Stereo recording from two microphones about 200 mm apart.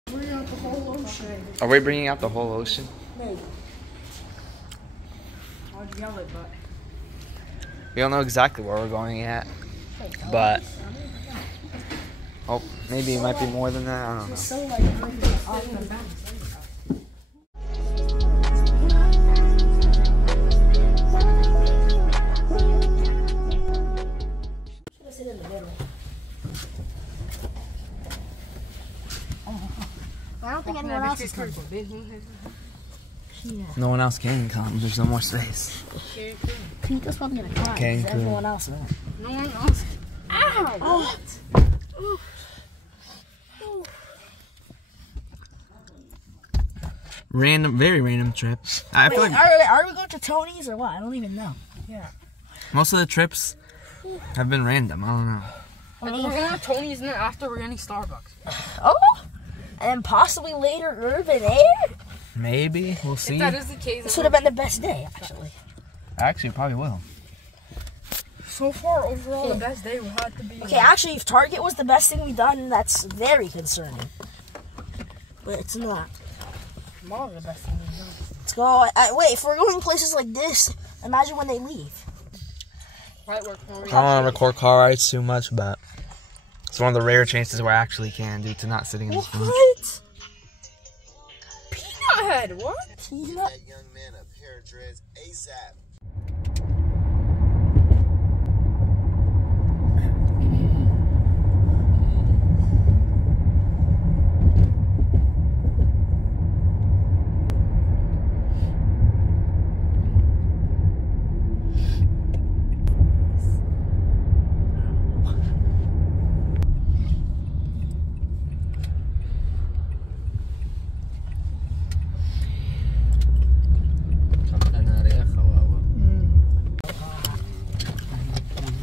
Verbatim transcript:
Bring out the whole ocean. Are we bringing out the whole ocean? Maybe. I'd yell it, but... We don't know exactly where we're going at. But... Oh, maybe it might be more than that. I don't know. It's so like off the bounds. Sit in the middle. I don't think anyone else is coming. No one else can come. There's no more space. That's what I'm gonna cry. Because everyone else is. No one else. Ow! Oh. Ooh. Ooh. Random, very random trip. I Wait, feel like are, are we going to Tony's or what? I don't even know. Yeah. Most of the trips have been random. I don't know. I think we're going to Tony's and then after we're getting Starbucks. Oh? And possibly later Urban Air? Maybe. We'll see. If that is the case, this would have been the best day, actually. Actually, probably will. So far, overall, yeah. The best day would have to be... Okay, actually, if Target was the best thing we've done, that's very concerning. But it's not. Mall is the best thing we've done. Let's go. I, wait, if we're going places like this, imagine when they leave. I don't want to record car rides too much, but it's one of the rare chances where I actually can due to not sitting in this phone. What? Peanut Head, what? Peanut? That young man a pair of dreads ASAP.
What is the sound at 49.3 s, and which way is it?
Speech, 25° left (ahead or behind).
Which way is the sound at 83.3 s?
30° left (ahead or behind).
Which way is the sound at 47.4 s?
55° left (ahead or behind).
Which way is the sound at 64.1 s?
25° left (ahead or behind).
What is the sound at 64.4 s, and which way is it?
Speech, 30° left (ahead or behind).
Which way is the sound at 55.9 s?
25° left (ahead or behind).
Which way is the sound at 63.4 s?
Centre (ahead or behind).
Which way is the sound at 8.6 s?
10° right (ahead or behind).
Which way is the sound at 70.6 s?
35° left (ahead or behind).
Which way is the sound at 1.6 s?
5° left (ahead or behind).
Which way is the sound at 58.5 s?
25° left (ahead or behind).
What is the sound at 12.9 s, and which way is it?
Speech, 15° left (ahead or behind).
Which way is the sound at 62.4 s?
55° left (ahead or behind).